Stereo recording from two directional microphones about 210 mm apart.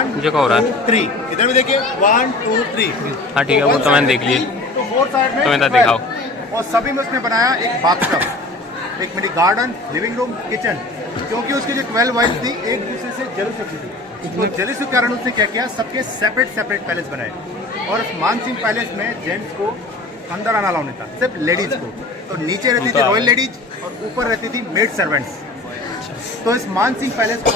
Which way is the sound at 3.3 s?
5° right (ahead or behind).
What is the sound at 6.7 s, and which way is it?
Speech, 15° right (ahead or behind).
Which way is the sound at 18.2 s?
15° right (ahead or behind).